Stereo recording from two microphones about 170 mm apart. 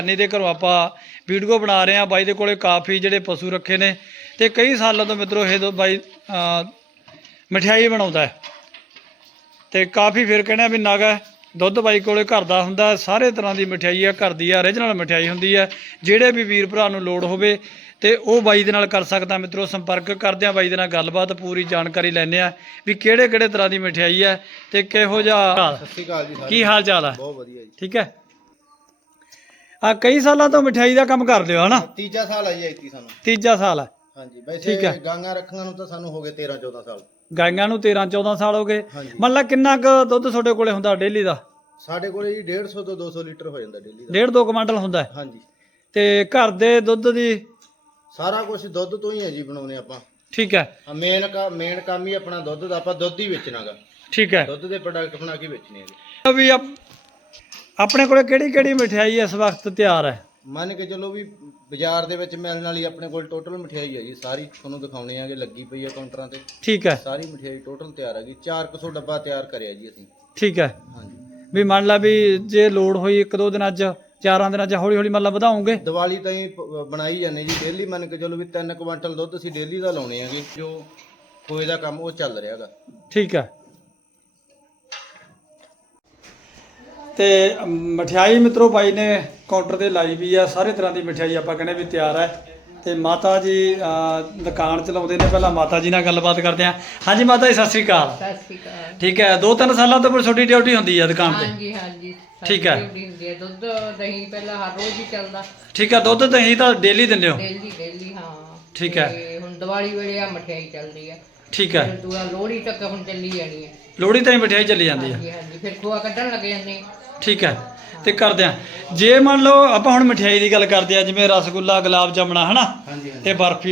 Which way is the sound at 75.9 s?
20° left (ahead or behind).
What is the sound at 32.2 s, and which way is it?
A man's voice, 50° left (ahead or behind).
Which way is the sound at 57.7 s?
Centre (ahead or behind).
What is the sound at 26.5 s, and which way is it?
A man's voice, 5° left (ahead or behind).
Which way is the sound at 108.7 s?
10° left (ahead or behind).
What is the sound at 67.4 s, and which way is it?
Speech, 20° left (ahead or behind).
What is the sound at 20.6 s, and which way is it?
A man's voice, 10° left (ahead or behind).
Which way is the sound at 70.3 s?
Centre (ahead or behind).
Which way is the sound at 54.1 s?
10° left (ahead or behind).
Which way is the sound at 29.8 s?
5° left (ahead or behind).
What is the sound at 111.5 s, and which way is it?
A man's voice, 15° left (ahead or behind).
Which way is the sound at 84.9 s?
90° left.